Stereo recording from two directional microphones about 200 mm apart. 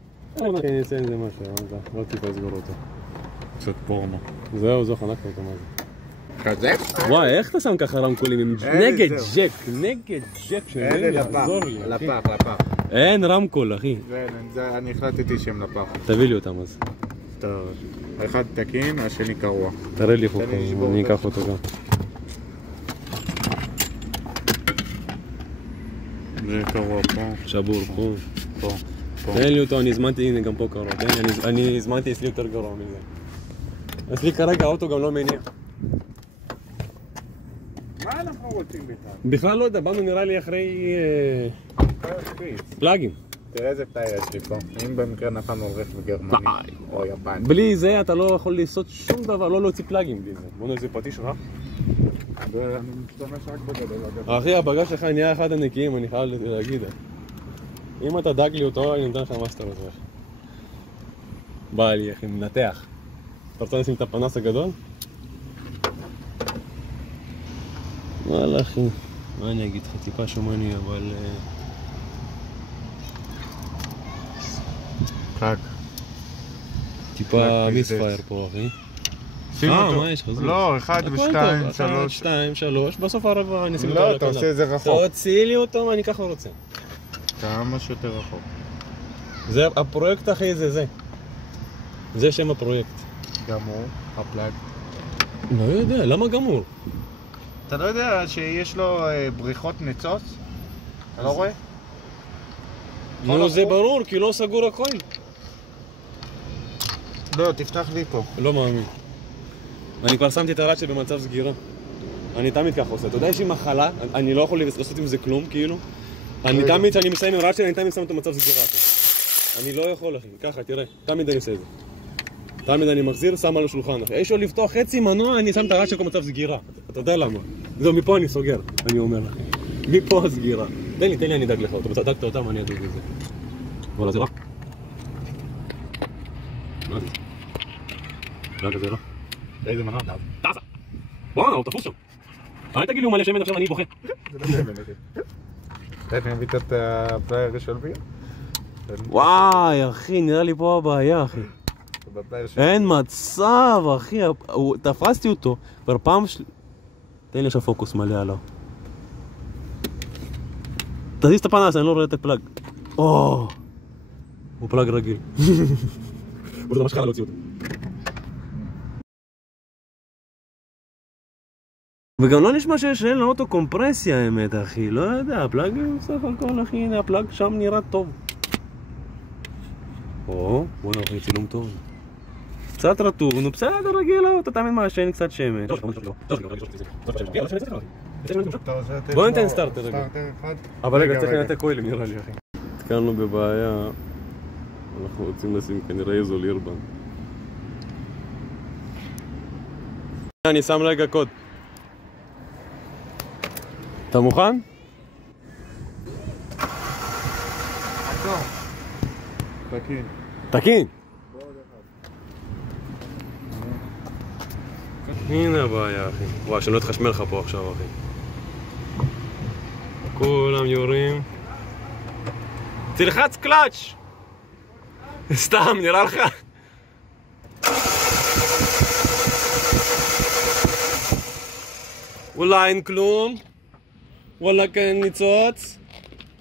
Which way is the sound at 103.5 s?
50° right (ahead or behind).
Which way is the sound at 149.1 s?
15° left (ahead or behind).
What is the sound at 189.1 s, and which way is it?
Speech, 15° right (ahead or behind).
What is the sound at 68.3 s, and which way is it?
Speech, 30° right (ahead or behind).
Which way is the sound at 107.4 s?
20° right (ahead or behind).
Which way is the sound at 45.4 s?
60° right (ahead or behind).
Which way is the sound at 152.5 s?
20° left (ahead or behind).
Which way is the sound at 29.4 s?
30° right (ahead or behind).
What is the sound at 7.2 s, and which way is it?
Speech, 20° right (ahead or behind).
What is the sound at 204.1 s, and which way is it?
Speech, 15° left (ahead or behind).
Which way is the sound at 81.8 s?
50° right (ahead or behind).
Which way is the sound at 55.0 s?
45° right (ahead or behind).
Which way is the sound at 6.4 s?
60° right (ahead or behind).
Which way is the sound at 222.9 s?
Centre (ahead or behind).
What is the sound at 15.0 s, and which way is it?
Speech, 70° right (ahead or behind).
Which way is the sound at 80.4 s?
Centre (ahead or behind).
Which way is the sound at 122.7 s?
55° right (ahead or behind).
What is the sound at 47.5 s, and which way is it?
Speech, 60° right (ahead or behind).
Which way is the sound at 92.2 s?
40° right (ahead or behind).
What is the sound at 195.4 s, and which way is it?
Speech, 5° left (ahead or behind).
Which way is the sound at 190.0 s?
40° right (ahead or behind).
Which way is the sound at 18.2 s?
65° right (ahead or behind).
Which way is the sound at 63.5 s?
25° right (ahead or behind).